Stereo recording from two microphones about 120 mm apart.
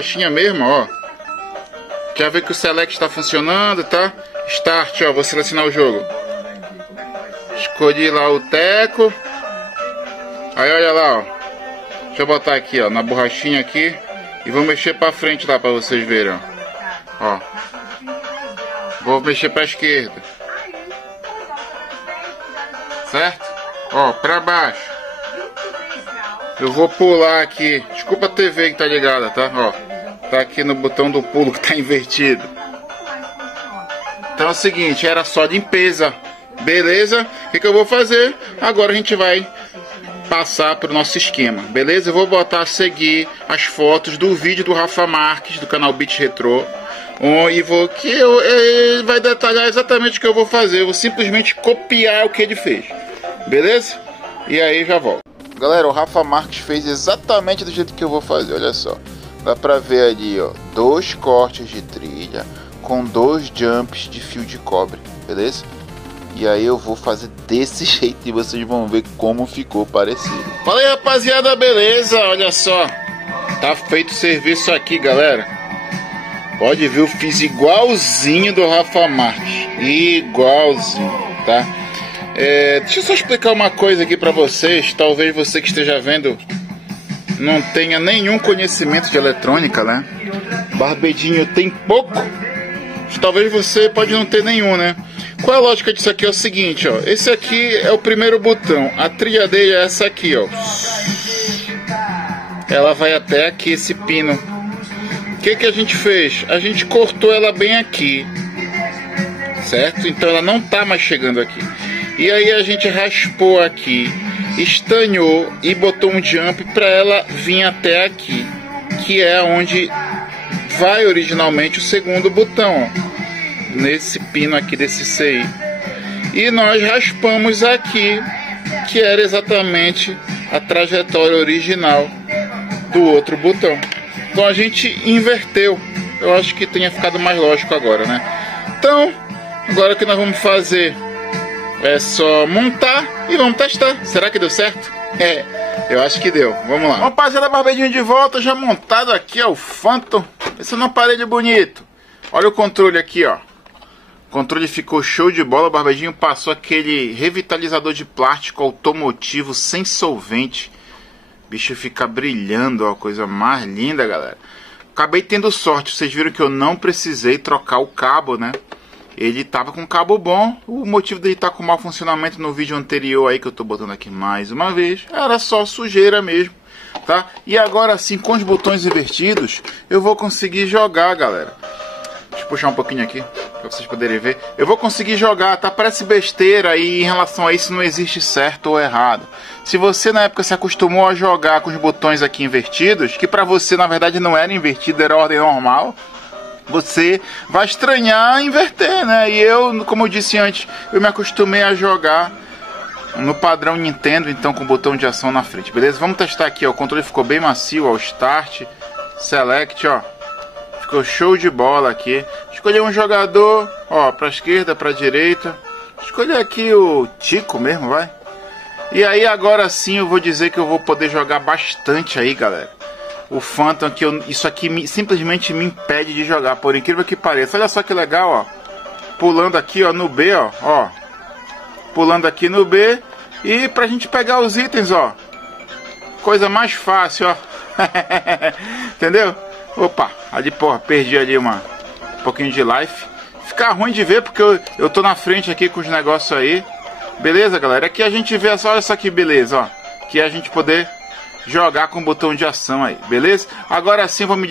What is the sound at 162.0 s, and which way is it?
Speech, centre (ahead or behind).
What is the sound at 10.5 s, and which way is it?
Speech, centre (ahead or behind).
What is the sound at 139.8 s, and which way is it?
A man's voice, centre (ahead or behind).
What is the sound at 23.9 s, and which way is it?
Speech, centre (ahead or behind).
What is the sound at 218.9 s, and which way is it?
A man's voice, 10° left (ahead or behind).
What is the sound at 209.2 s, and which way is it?
A man's voice, 5° left (ahead or behind).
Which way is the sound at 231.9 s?
15° left (ahead or behind).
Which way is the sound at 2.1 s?
Centre (ahead or behind).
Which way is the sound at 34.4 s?
Centre (ahead or behind).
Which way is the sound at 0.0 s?
Centre (ahead or behind).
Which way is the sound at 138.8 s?
Centre (ahead or behind).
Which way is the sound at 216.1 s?
15° left (ahead or behind).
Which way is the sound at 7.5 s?
5° left (ahead or behind).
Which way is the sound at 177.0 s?
15° left (ahead or behind).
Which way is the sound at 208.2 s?
5° left (ahead or behind).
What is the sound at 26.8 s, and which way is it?
Speech, 10° left (ahead or behind).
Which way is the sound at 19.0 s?
Centre (ahead or behind).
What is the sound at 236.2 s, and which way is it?
Speech, 10° left (ahead or behind).